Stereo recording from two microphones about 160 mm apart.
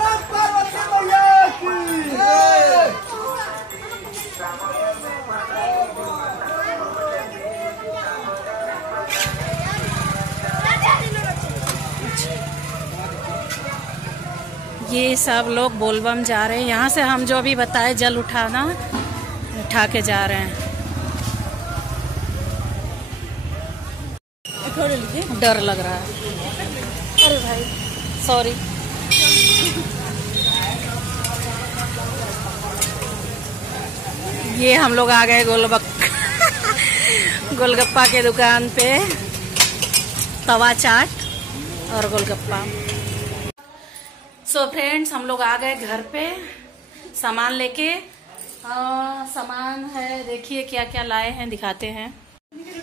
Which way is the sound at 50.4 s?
Centre (ahead or behind).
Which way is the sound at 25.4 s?
30° left (ahead or behind).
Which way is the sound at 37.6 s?
5° left (ahead or behind).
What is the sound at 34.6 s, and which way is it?
Speech, 10° left (ahead or behind).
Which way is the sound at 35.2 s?
10° left (ahead or behind).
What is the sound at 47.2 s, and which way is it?
A woman's voice, 5° left (ahead or behind).